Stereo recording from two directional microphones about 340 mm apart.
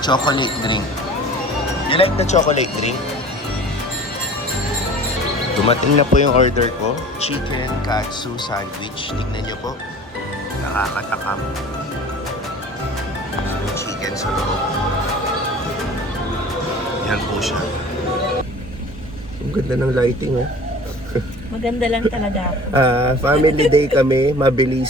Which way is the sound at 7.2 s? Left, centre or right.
Centre.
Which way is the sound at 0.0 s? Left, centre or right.
Centre.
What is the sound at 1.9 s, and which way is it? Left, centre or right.
Speech, centre.